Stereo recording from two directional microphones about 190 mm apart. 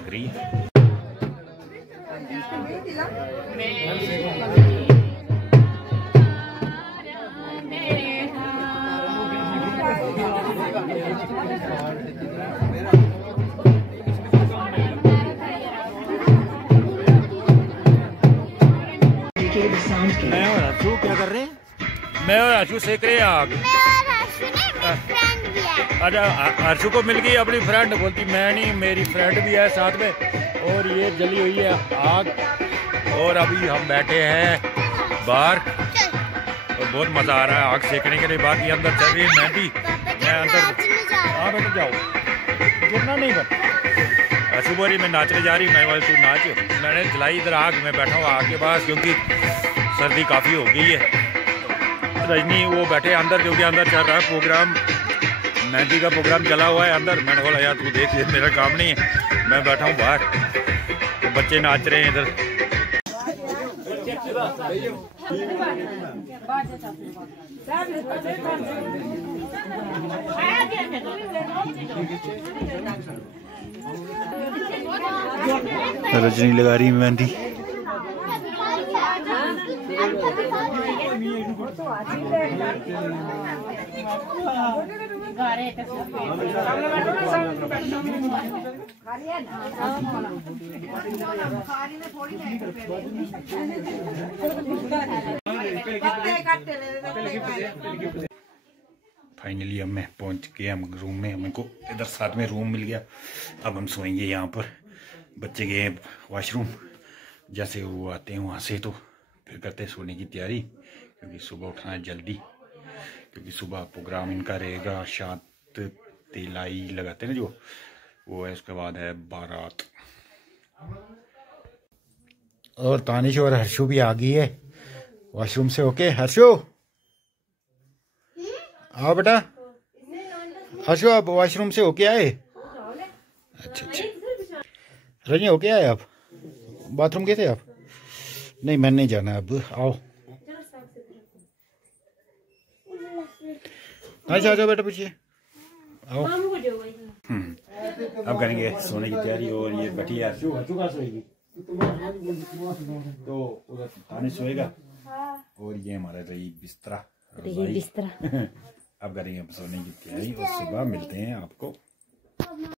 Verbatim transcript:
Agree? मैं और आशु क्या कर रहे हैं? मैं और आशु सेक रहे हैं आग। अच्छा, आशु को मिल गई अपनी फ्रेंड, बोलती मैं नहीं, मेरी फ्रेंड भी है साथ में, और ये जली हुई है आग। और अभी हम बैठे हैं बाहर और बहुत मज़ा आ रहा है आग सेकने के लिए। बाकी अंदर चल रही है मेहंदी। मैं अंदर हाँ बेटा जाओ, गिरना नहीं बस। आशु बोली मैं नाचने जा रही हूँ, मैं बोल तू नाच। मैंने जलाई इधर आग, मैं बैठा हूँ आग के पास क्योंकि सर्दी काफ़ी हो गई है। रजनी वो बैठे अंदर क्योंकि अंदर चल रहा है प्रोग्राम, मेहंदी का प्रोग्राम चला हुआ है अंदर। मैंने बोला यार तू देख, मेरा काम नहीं है, मैं बैठा हूँ बाहर। तो बच्चे नाच रहे हैं इधर। रजनी लगा रही मेहंदी। फाइनली अब मैं पहुंच गया हम रूम में। हमें को इधर साथ में रूम मिल गया। अब हम सोएंगे यहाँ पर। बच्चे गए वॉशरूम, जैसे वो आते हैं वहाँ से तो फिर करते हैं सोने की तैयारी, क्योंकि सुबह उठना है जल्दी, क्योंकि सुबह प्रोग्राम इनका रहेगा। शात तिलाई लगाते हैं ना जो, वो है। उसके बाद है बारात। और तानिश और हर्षु भी आ गई है वॉशरूम से। ओके हर्षु आओ बेटा। हर्षु आप वॉशरूम से होके आए? अच्छा अच्छा। रजनी होके आए आप? बाथरूम गए थे आप? नहीं मैंने नहीं जाना अब। आओ अच्छा आ जाओ बेटा पीछे आओ। हम्म अब करेंगे सोने की तैयारी। और ये बैठी है हर्षु। हर्षु कहाँ सोएगी? तो उधर खाने सोएगा। और ये हमारा रही बिस्तरा बिस्तरा अब करेंगे सोने की तैयारी और सुबह मिलते हैं आपको।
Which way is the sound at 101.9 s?
Centre (ahead or behind).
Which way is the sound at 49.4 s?
20° left (ahead or behind).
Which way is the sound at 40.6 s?
20° left (ahead or behind).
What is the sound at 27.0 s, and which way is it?
Speech, centre (ahead or behind).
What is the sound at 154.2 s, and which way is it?
Speech, 35° left (ahead or behind).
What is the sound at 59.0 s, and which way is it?
Music, 90° left.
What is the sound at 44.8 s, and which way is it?
Speech, 5° left (ahead or behind).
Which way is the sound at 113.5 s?
10° left (ahead or behind).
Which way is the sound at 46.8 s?
5° left (ahead or behind).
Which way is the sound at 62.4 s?
70° left (ahead or behind).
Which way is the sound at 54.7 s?
65° left (ahead or behind).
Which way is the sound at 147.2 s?
10° left (ahead or behind).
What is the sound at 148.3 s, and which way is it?
Speech, 15° left (ahead or behind).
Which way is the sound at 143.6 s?
Centre (ahead or behind).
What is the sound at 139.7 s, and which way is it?
A child's voice, 5° right (ahead or behind).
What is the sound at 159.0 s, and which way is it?
Speech, 15° left (ahead or behind).